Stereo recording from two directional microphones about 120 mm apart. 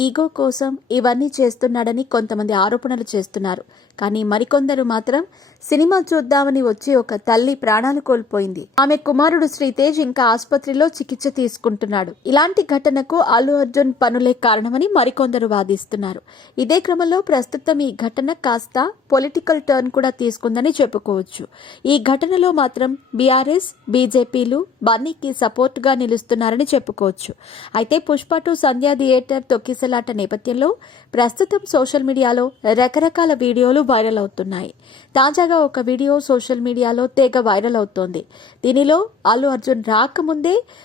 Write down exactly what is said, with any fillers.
Ego కోసం ఇవన్నీ చేస్తున్నాడని కొంతమంది ఆరోపణలు చేస్తున్నారు. కానీ మరికొందరు మాత్రం సినిమా చూద్దామని వచ్చి ఒక తల్లి ప్రాణాలు కోల్పోయింది, ఆమె కుమారుడు శ్రీతేజ్ ఇంకా ఆసుపత్రిలో చికిత్స తీసుకుంటున్నాడు. ఇలాంటి ఘటనకు అల్లు అర్జున్ పనులే కారణమని మరికొందరు వాదిస్తున్నారు. ఇదే క్రమంలో ప్రస్తుతం ఈ ఘటన కాస్త పొలిటికల్ టర్న్ కూడా తీసుకుందని చెప్పుకోవచ్చు. ఈ ఘటనలో మాత్రం బీఆర్ఎస్ బీజేపీలు బన్నీకి సపోర్ట్ గా నిలుస్తున్నారని చెప్పుకోవచ్చు. అయితే పుష్ప టూ సంధ్యా థియేటర్ తొక్కిసలాట నేపథ్యంలో ప్రస్తుతం సోషల్ మీడియాలో రకరకాల వీడియోలు వైరల్ అవుతున్నాయి. తాజాగా ఒక వీడియో సోషల్ మీడియాలో తెగ వైరల్ అవుతోంది. దీనిలో అల్లు అర్జున్ రాకముందే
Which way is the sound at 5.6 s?
30° left (ahead or behind).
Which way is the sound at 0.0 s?
40° left (ahead or behind).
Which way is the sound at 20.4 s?
45° left (ahead or behind).